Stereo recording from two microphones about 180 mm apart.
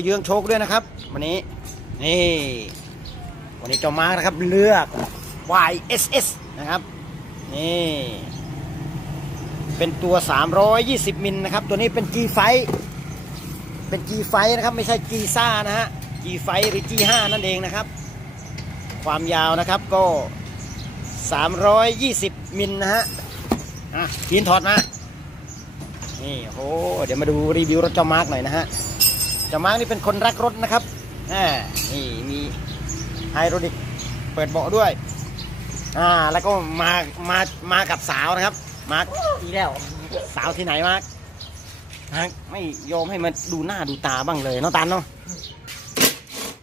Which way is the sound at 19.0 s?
5° left (ahead or behind).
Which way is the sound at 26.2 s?
10° left (ahead or behind).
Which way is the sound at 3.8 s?
20° left (ahead or behind).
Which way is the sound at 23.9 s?
50° left (ahead or behind).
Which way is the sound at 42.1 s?
15° right (ahead or behind).